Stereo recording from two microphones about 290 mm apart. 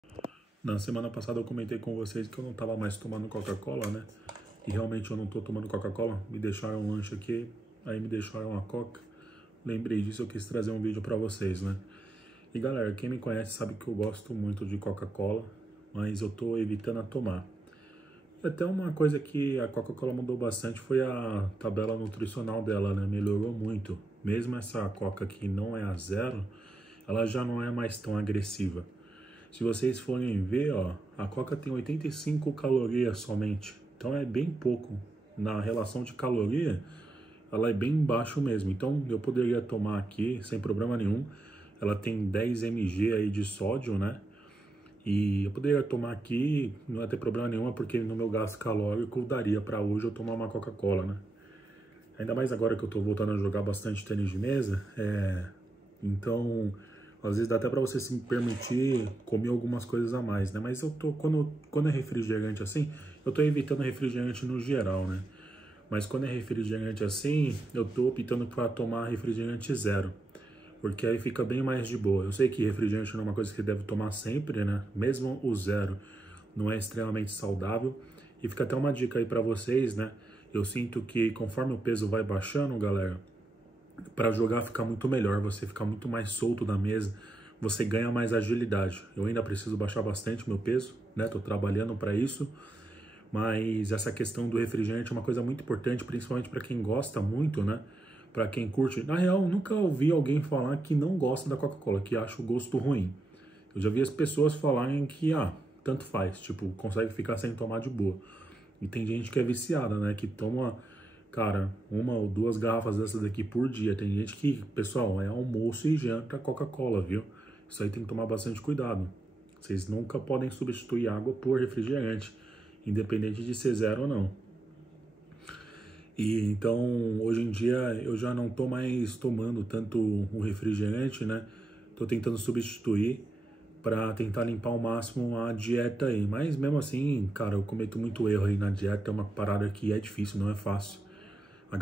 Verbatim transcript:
Na semana passada eu comentei com vocês que eu não estava mais tomando Coca-Cola, né? E realmente eu não estou tomando Coca-Cola. Me deixaram um lanche aqui, aí me deixaram uma Coca. Lembrei disso, eu quis trazer um vídeo para vocês, né? E galera, quem me conhece sabe que eu gosto muito de Coca-Cola, mas eu estou evitando a tomar. E até uma coisa que a Coca-Cola mudou bastante foi a tabela nutricional dela, né? Melhorou muito. Mesmo essa Coca que não é a zero, ela já não é mais tão agressiva. Se vocês forem ver, ó, a Coca tem oitenta e cinco calorias somente. Então é bem pouco. Na relação de caloria, ela é bem baixo mesmo. Então eu poderia tomar aqui sem problema nenhum. Ela tem dez mililitros aí de sódio, né? E eu poderia tomar aqui, não ia ter problema nenhum, porque no meu gasto calórico daria para hoje eu tomar uma Coca-Cola, né? Ainda mais agora que eu tô voltando a jogar bastante tênis de mesa. É... Então... Às vezes dá até pra você se permitir comer algumas coisas a mais, né? Mas eu tô, quando, quando é refrigerante assim, eu tô evitando refrigerante no geral, né? Mas quando é refrigerante assim, eu tô optando pra tomar refrigerante zero. Porque aí fica bem mais de boa. Eu sei que refrigerante não é uma coisa que você deve tomar sempre, né? Mesmo o zero não é extremamente saudável. E fica até uma dica aí pra vocês, né? Eu sinto que conforme o peso vai baixando, galera, para jogar fica muito melhor, você fica muito mais solto da mesa, você ganha mais agilidade. Eu ainda preciso baixar bastante meu peso, né? Tô trabalhando para isso, mas essa questão do refrigerante é uma coisa muito importante, principalmente para quem gosta muito, né? Para quem curte. Na real, nunca ouvi alguém falar que não gosta da Coca-Cola, que acha o gosto ruim. Eu já vi as pessoas falarem que, ah, tanto faz, tipo, consegue ficar sem tomar de boa. E tem gente que é viciada, né? Que toma... Cara, uma ou duas garrafas dessas daqui por dia. Tem gente que, pessoal, é almoço e janta Coca-Cola, viu? Isso aí tem que tomar bastante cuidado. Vocês nunca podem substituir água por refrigerante, independente de ser zero ou não. E então, hoje em dia, eu já não tô mais tomando tanto o refrigerante, né? Tô tentando substituir para tentar limpar ao máximo a dieta aí. Mas mesmo assim, cara, eu cometo muito erro aí na dieta. É uma parada que é difícil, não é fácil.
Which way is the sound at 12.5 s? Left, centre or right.
Centre.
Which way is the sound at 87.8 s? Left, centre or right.
Centre.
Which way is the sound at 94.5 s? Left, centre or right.
Centre.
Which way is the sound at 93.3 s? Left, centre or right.
Centre.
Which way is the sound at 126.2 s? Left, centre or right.
Centre.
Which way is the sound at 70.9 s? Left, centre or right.
Centre.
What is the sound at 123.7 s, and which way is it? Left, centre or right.
Speech, centre.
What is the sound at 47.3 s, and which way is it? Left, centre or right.
Speech, centre.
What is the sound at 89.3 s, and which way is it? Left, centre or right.
Speech, centre.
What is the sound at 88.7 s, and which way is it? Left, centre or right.
Speech, right.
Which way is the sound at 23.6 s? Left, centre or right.
Centre.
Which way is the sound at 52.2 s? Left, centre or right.
Centre.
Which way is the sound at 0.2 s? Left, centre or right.
Right.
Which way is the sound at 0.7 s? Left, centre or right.
Centre.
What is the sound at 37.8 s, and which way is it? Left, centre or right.
A man's voice, centre.